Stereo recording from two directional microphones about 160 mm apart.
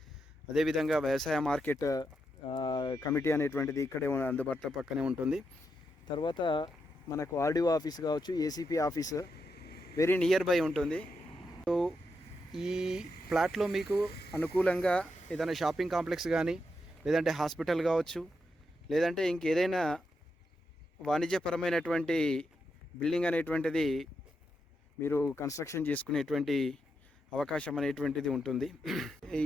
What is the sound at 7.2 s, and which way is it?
Speech, 20° left (ahead or behind).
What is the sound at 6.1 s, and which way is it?
Speech, 30° left (ahead or behind).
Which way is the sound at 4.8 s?
10° right (ahead or behind).